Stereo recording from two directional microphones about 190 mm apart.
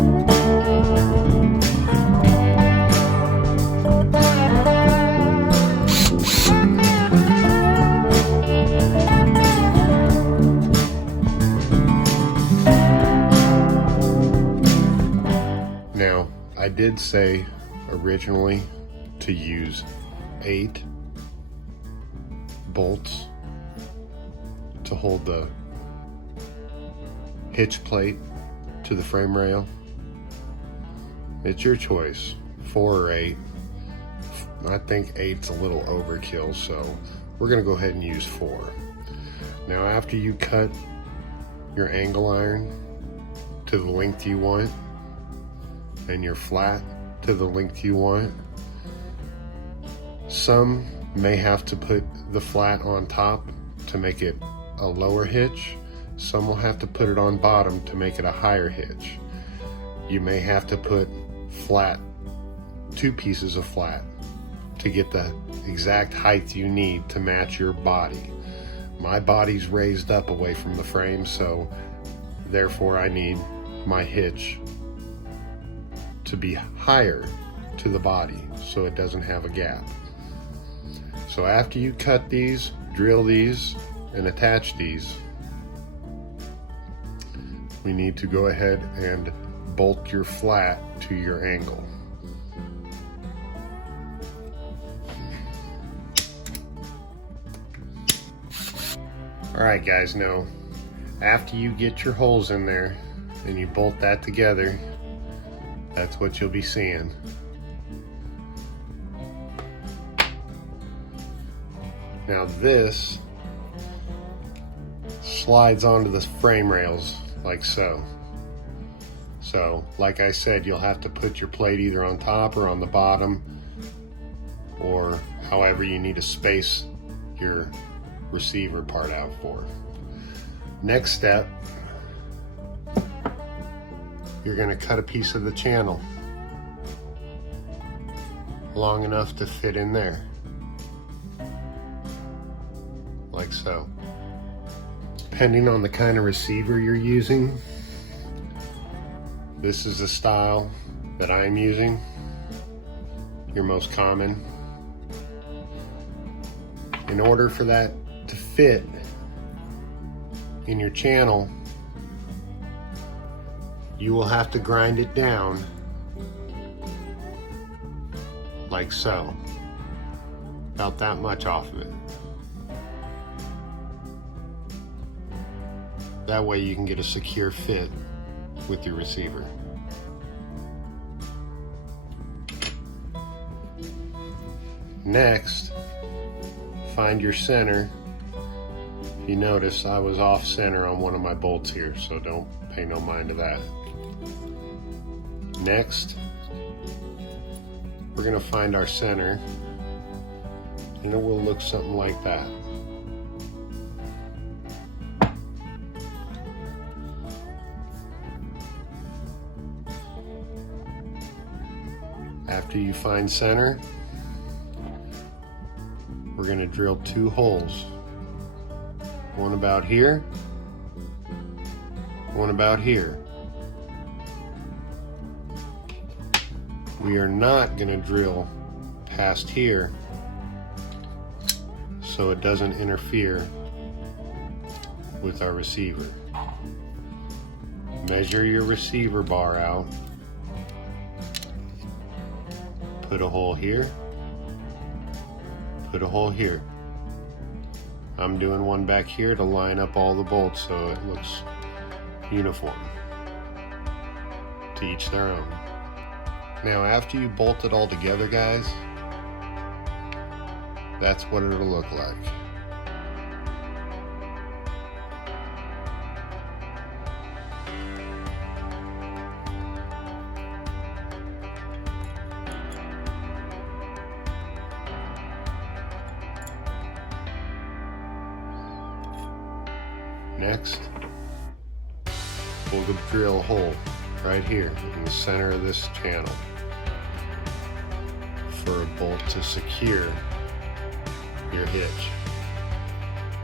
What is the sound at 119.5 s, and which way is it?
Speech, 55° right (ahead or behind).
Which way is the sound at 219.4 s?
45° right (ahead or behind).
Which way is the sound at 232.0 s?
45° right (ahead or behind).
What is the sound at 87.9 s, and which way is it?
Speech, 55° right (ahead or behind).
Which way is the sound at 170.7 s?
35° right (ahead or behind).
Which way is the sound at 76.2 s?
55° right (ahead or behind).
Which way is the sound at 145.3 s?
55° right (ahead or behind).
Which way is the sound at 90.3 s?
55° right (ahead or behind).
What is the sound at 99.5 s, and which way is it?
Speech, 60° right (ahead or behind).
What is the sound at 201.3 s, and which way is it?
Speech, 45° right (ahead or behind).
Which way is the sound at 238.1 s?
45° right (ahead or behind).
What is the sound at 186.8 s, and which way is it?
Speech, 55° right (ahead or behind).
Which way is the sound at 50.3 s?
55° right (ahead or behind).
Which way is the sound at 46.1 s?
55° right (ahead or behind).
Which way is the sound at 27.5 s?
55° right (ahead or behind).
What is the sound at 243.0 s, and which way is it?
Speech, 45° right (ahead or behind).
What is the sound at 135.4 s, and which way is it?
Speech, 40° right (ahead or behind).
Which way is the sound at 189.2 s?
50° right (ahead or behind).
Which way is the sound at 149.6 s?
55° right (ahead or behind).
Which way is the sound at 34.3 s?
55° right (ahead or behind).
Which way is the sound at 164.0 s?
35° right (ahead or behind).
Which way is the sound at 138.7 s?
40° right (ahead or behind).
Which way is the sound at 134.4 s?
40° right (ahead or behind).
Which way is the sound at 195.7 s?
50° right (ahead or behind).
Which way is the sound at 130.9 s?
60° right (ahead or behind).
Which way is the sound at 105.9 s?
60° right (ahead or behind).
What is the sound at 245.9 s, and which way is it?
Speech, 45° right (ahead or behind).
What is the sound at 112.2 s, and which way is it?
Speech, 55° right (ahead or behind).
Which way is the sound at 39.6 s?
55° right (ahead or behind).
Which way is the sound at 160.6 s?
50° right (ahead or behind).